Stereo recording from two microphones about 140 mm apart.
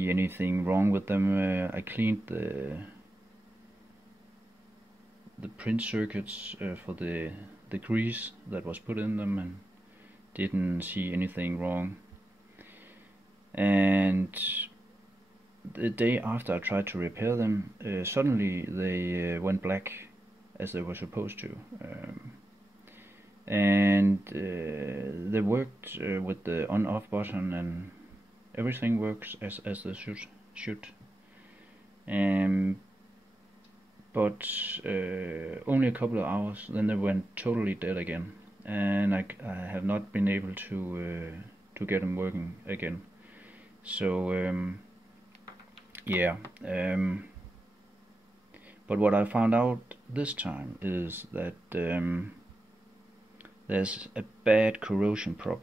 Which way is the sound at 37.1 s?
10° right (ahead or behind).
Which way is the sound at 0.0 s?
15° right (ahead or behind).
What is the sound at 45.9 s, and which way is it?
Speech, 15° right (ahead or behind).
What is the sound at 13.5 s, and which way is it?
Speech, 15° right (ahead or behind).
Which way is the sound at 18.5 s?
20° right (ahead or behind).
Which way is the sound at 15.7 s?
10° right (ahead or behind).